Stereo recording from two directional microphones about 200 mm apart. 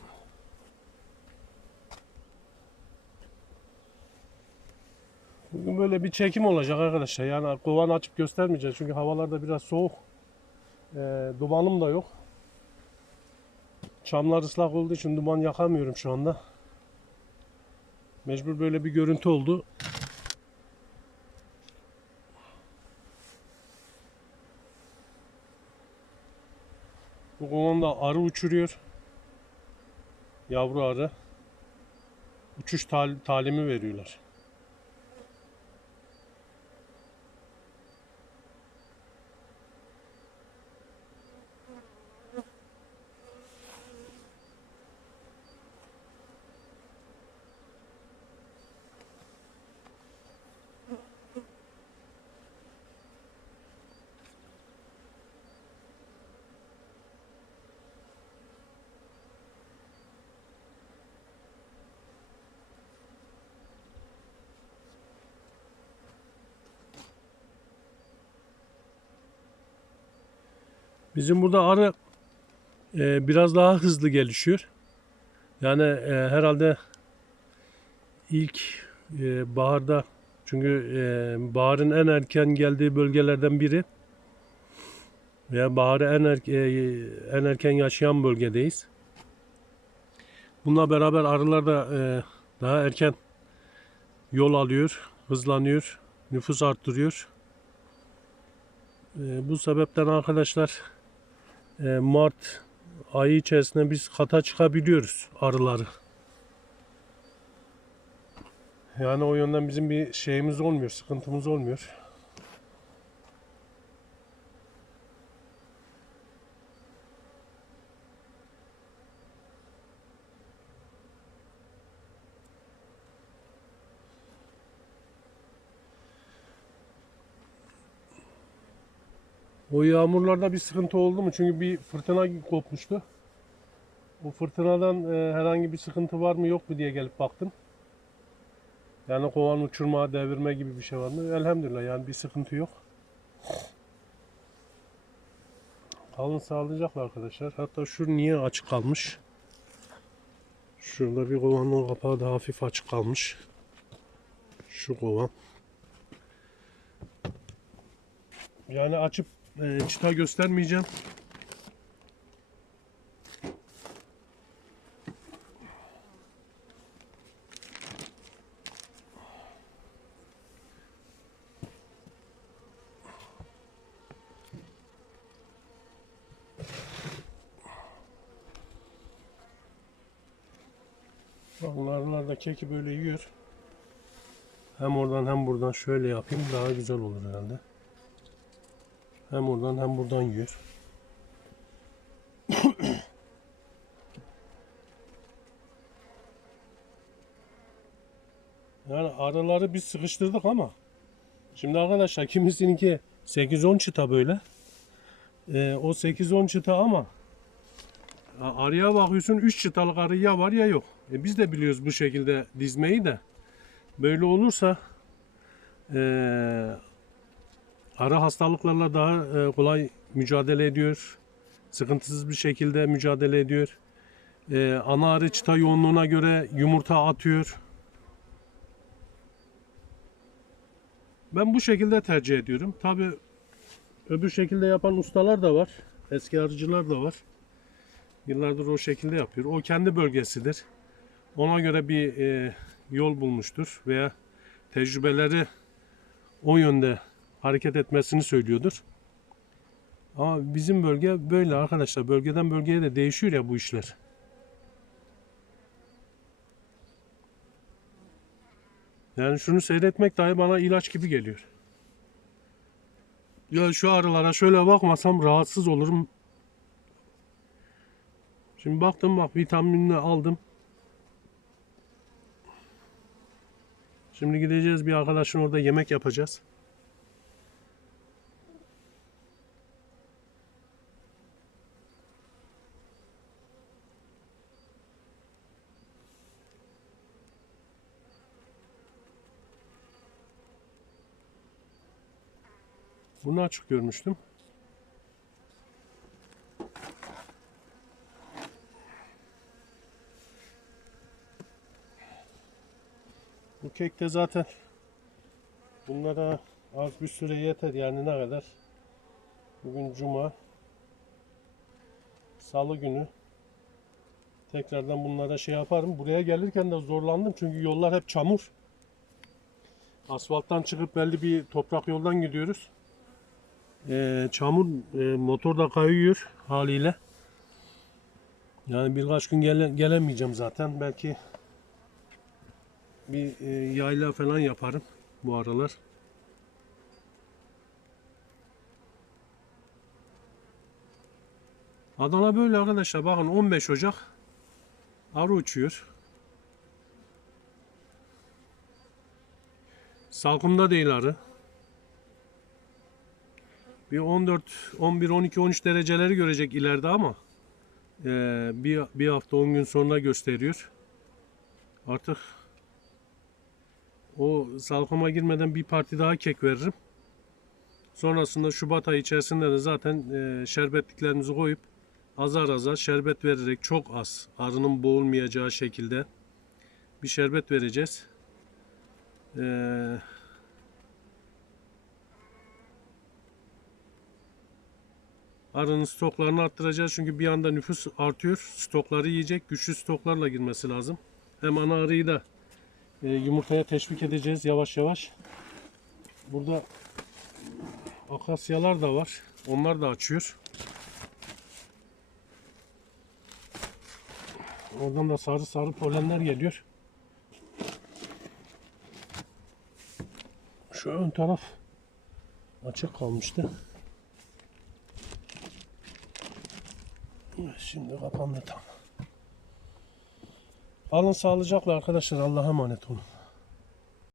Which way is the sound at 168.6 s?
15° right (ahead or behind).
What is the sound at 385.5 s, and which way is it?
A man's voice, 55° left (ahead or behind).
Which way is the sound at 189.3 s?
15° left (ahead or behind).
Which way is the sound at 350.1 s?
55° left (ahead or behind).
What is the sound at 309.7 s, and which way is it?
Speech, 35° left (ahead or behind).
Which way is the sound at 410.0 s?
10° right (ahead or behind).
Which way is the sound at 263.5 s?
50° left (ahead or behind).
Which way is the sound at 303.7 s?
15° left (ahead or behind).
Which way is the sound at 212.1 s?
50° left (ahead or behind).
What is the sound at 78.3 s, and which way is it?
Speech, 10° right (ahead or behind).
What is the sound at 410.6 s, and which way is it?
Speech, centre (ahead or behind).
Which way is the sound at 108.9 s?
5° left (ahead or behind).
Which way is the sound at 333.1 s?
40° left (ahead or behind).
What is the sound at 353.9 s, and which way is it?
Speech, 55° left (ahead or behind).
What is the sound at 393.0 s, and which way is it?
Speech, 35° left (ahead or behind).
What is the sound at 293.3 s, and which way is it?
Speech, 45° left (ahead or behind).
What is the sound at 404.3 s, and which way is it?
Speech, 35° left (ahead or behind).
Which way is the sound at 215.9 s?
45° left (ahead or behind).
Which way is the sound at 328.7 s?
35° left (ahead or behind).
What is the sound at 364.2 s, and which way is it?
Speech, 55° left (ahead or behind).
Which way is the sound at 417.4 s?
35° right (ahead or behind).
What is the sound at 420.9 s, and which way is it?
Speech, 35° left (ahead or behind).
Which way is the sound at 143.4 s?
20° right (ahead or behind).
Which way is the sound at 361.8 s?
55° left (ahead or behind).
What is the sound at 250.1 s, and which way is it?
A man's voice, 50° left (ahead or behind).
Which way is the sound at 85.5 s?
10° right (ahead or behind).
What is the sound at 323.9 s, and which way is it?
Speech, 15° left (ahead or behind).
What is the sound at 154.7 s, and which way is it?
Speech, 5° right (ahead or behind).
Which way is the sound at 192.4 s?
35° left (ahead or behind).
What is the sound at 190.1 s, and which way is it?
A man's voice, 30° left (ahead or behind).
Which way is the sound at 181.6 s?
20° left (ahead or behind).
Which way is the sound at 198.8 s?
35° left (ahead or behind).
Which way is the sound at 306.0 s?
40° left (ahead or behind).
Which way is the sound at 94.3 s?
5° right (ahead or behind).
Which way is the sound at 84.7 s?
10° right (ahead or behind).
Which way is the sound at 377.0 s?
55° left (ahead or behind).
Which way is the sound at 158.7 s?
40° left (ahead or behind).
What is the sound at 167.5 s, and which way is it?
Crumpling, 15° right (ahead or behind).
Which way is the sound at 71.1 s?
10° left (ahead or behind).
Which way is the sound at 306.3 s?
35° left (ahead or behind).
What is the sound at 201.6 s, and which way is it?
A man's voice, 35° left (ahead or behind).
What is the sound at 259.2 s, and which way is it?
Speech, 45° left (ahead or behind).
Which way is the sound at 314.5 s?
35° left (ahead or behind).